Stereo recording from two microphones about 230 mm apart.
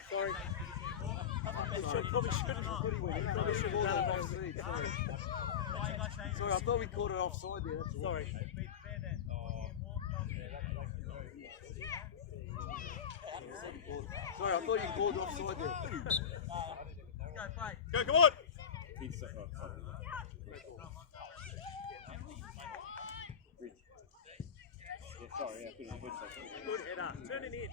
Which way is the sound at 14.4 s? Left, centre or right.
Left.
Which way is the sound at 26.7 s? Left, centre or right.
Left.